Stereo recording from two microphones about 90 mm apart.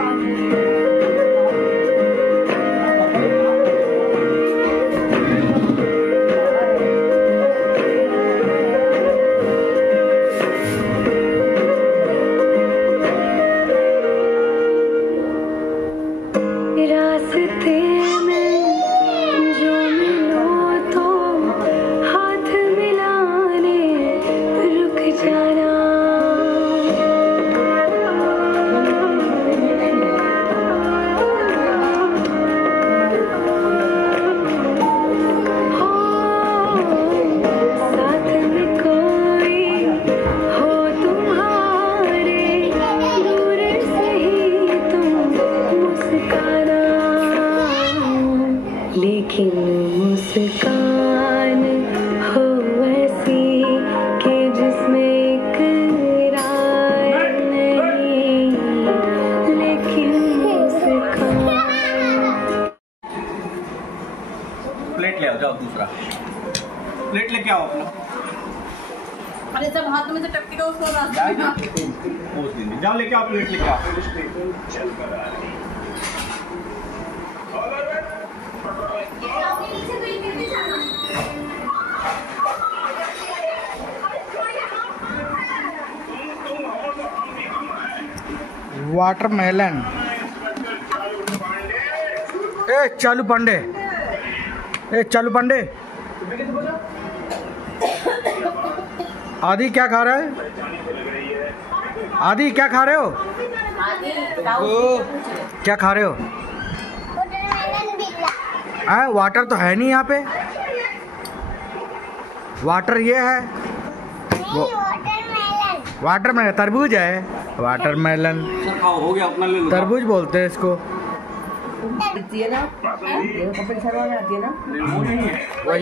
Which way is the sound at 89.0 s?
Centre (ahead or behind).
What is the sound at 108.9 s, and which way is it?
Speech, 15° right (ahead or behind).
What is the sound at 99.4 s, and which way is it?
Speech, 15° right (ahead or behind).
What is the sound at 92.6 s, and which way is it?
A man's voice, 25° right (ahead or behind).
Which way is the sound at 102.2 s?
20° right (ahead or behind).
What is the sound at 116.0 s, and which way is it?
Speech, 20° right (ahead or behind).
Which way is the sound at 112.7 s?
40° right (ahead or behind).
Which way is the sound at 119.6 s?
15° right (ahead or behind).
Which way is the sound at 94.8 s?
20° right (ahead or behind).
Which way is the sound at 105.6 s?
15° right (ahead or behind).